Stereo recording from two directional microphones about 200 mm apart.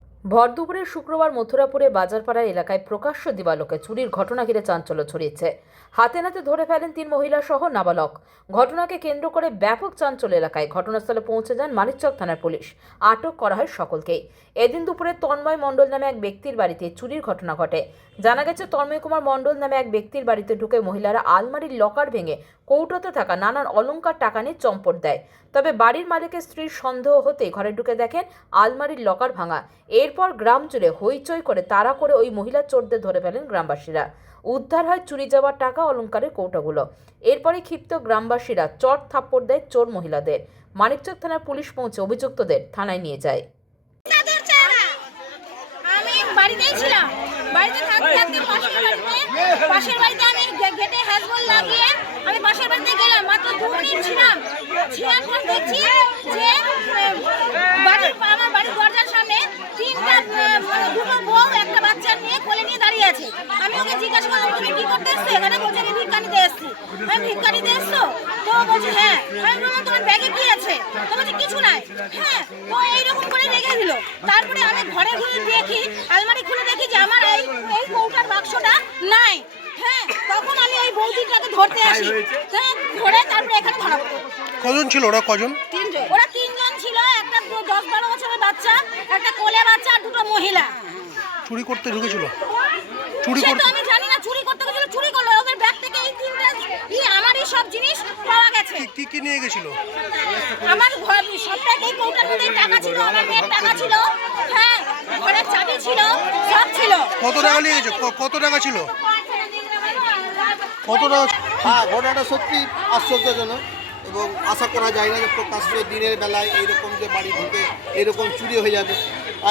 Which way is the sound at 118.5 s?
5° right (ahead or behind).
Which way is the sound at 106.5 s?
30° right (ahead or behind).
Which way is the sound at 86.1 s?
25° right (ahead or behind).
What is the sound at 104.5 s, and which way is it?
Chatter, 25° right (ahead or behind).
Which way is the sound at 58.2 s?
30° right (ahead or behind).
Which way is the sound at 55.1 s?
30° right (ahead or behind).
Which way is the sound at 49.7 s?
30° right (ahead or behind).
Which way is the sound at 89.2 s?
30° right (ahead or behind).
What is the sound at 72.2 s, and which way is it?
Speech, 25° right (ahead or behind).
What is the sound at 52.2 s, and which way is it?
Chatter, 30° right (ahead or behind).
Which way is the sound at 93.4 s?
25° right (ahead or behind).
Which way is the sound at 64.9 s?
35° right (ahead or behind).